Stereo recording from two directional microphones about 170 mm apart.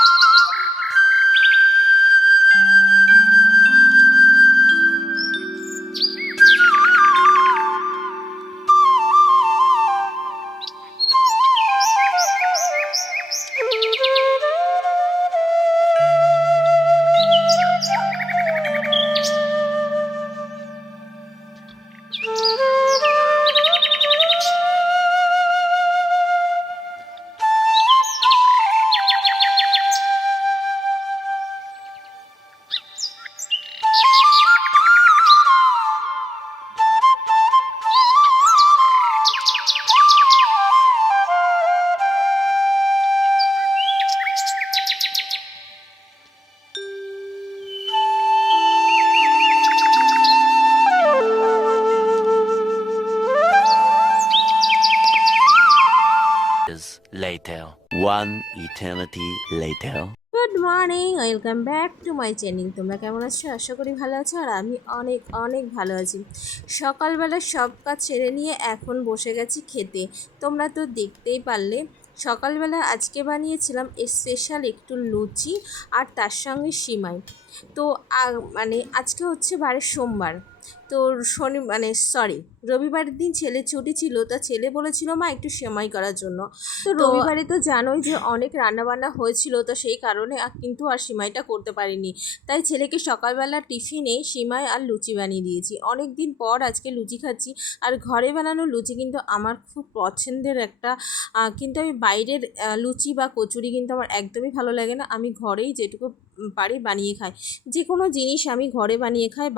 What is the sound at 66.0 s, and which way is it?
A woman's voice, 20° left (ahead or behind).